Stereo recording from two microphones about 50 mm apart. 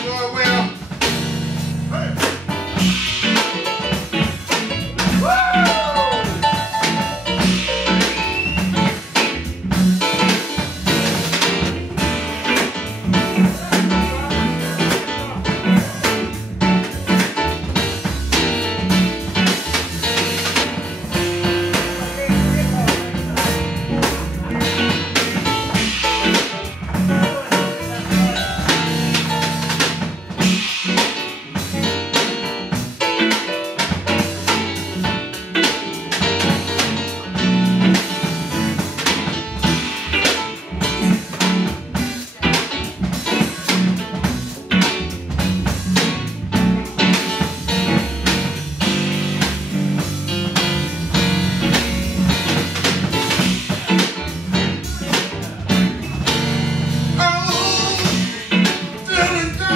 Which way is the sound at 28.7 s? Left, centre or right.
Centre.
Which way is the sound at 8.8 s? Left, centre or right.
Centre.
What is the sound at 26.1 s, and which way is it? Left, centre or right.
Music, centre.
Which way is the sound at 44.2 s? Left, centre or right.
Centre.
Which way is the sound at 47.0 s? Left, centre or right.
Centre.